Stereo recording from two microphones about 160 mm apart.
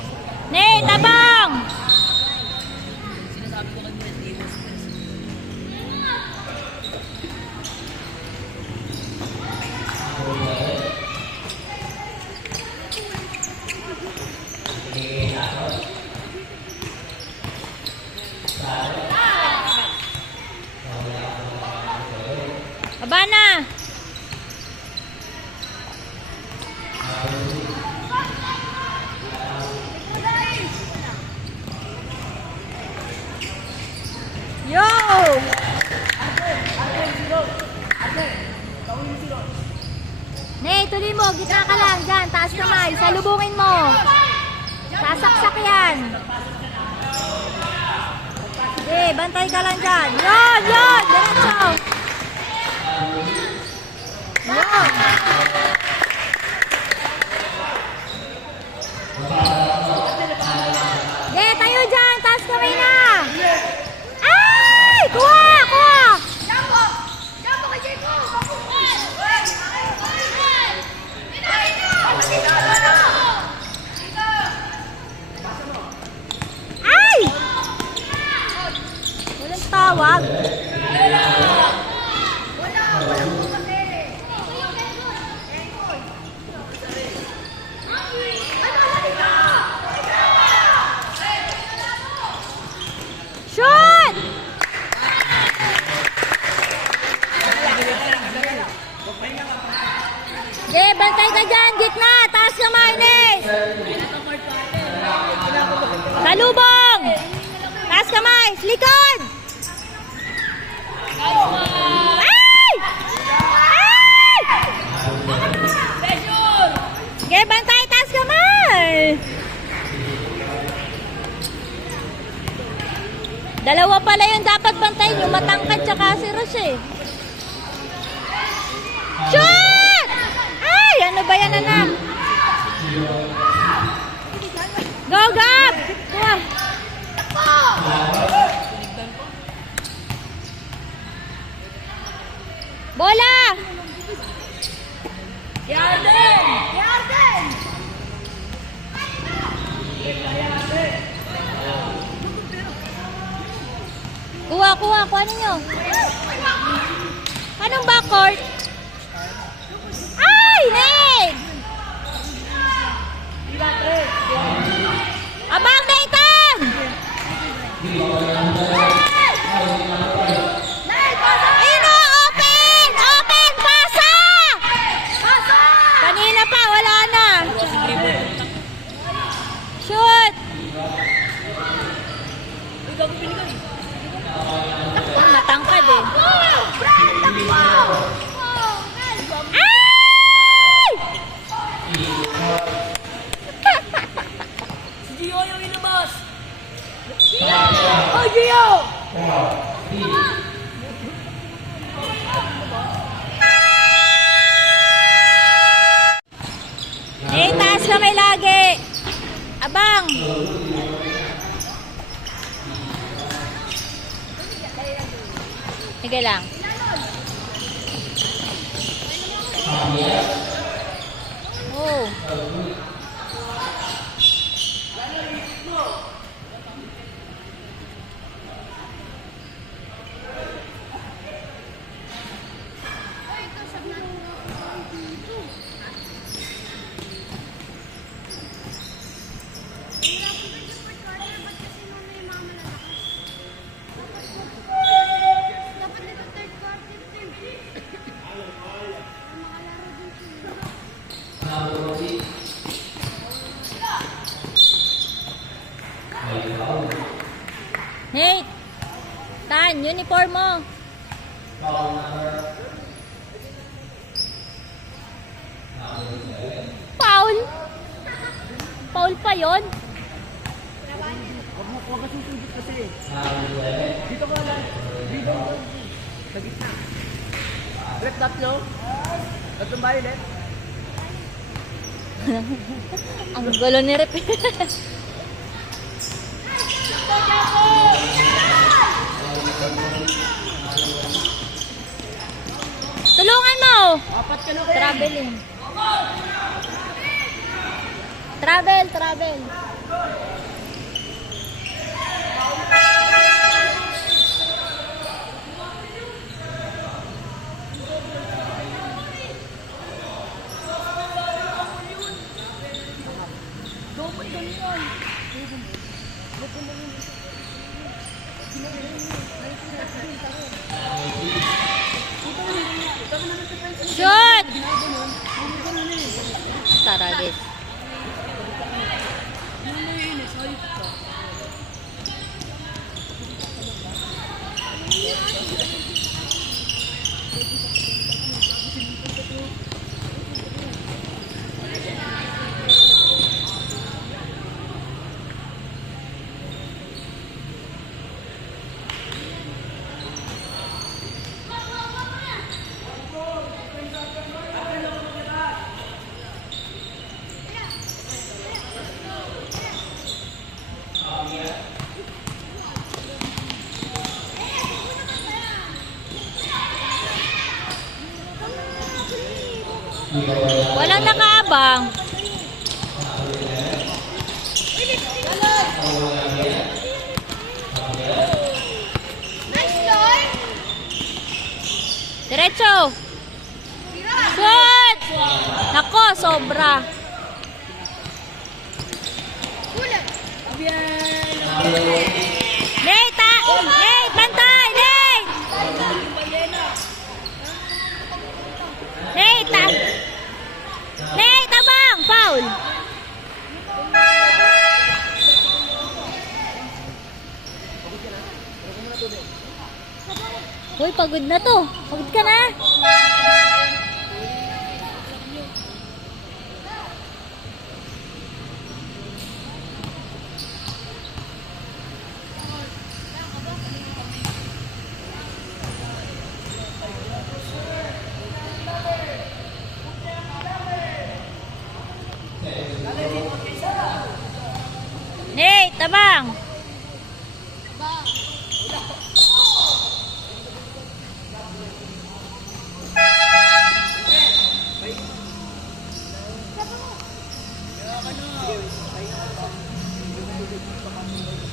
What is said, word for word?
Nate, tabang! Sinasabi ko kanina, hindi mo stress. Baba na! Yo! Nay, tuloy mo. Gitna ka lang. Diyan, taas kamay. Salubungin mo. Sasaksak yan. Eh, bantay ka lang dyan. Yon, yon! Diretso! Yon! Eh, tayo dyan. Taas kamay na. Kuha! Kuha! Jambo! Jambo kay Jeko! Ay! Walang tawag. Wala! Walang pagkakere. Shoot! Eh, bantay ka dyan, gitna, taas ka, Marnes. Salubong. Taas ka, Marnes, likod. Ay! Ay! Eh, bantay, taas ka, Marnes. Dalawa pala yung dapat bantayin, yung matangkad tsaka si Rosh eh. Shoot! Ay, ano ba yan, anak? Go, Gab! Kuha! Bola! Yarden! Yarden! Kuha, kuha, kuha ninyo. Anong backcourt? Ay, Nate! Abang, Nathan! Ino, open! Open! Pasa! Kanina pa, wala na. Shoot! Matangkad eh. Ay! Si Gio yung ilabas. Oh, Gio! Eh, taas na may lagi. Abang! Sige lang. Oh. Hey, Tan, uniform mo. Paul. Paul pa yun. Huwag mo susudot kasi. Dito ko lang. Dito. Sa gitna. Left tatlo. Tatlong bayo left. Ang gulo ni Rep. Tulungan mo! Apat ka na traveling. Travel, travel. Shoot! Tara guys. Walang nakaabang. Nice, Lord. Diretso. Shoot! Nako, sobra. Nate, ta! Nate, bantay! Nate! Nate, ta! Nate, tabang! Foul! Uy, pagod na to. Pagod ka na. Nate, tabang!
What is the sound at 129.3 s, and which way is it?
Crowd, centre (ahead or behind).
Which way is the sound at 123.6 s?
10° left (ahead or behind).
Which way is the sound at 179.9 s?
Centre (ahead or behind).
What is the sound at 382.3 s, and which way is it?
Speech, centre (ahead or behind).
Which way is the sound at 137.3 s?
25° right (ahead or behind).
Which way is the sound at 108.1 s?
15° left (ahead or behind).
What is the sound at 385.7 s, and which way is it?
Speech, centre (ahead or behind).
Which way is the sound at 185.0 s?
60° right (ahead or behind).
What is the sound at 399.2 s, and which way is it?
Basketball bounce, 10° left (ahead or behind).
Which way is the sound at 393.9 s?
10° left (ahead or behind).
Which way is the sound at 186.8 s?
20° right (ahead or behind).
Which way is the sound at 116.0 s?
45° right (ahead or behind).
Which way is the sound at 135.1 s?
10° left (ahead or behind).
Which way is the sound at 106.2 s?
15° left (ahead or behind).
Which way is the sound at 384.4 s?
Centre (ahead or behind).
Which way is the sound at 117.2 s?
10° left (ahead or behind).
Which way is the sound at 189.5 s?
Centre (ahead or behind).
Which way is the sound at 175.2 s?
90° right.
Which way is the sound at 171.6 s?
Centre (ahead or behind).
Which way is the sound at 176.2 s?
Centre (ahead or behind).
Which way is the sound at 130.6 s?
Centre (ahead or behind).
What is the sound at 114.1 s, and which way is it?
Music, 10° left (ahead or behind).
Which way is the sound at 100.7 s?
25° left (ahead or behind).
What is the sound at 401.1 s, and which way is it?
Basketball bounce, 10° left (ahead or behind).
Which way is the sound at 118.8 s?
10° left (ahead or behind).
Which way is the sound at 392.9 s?
10° left (ahead or behind).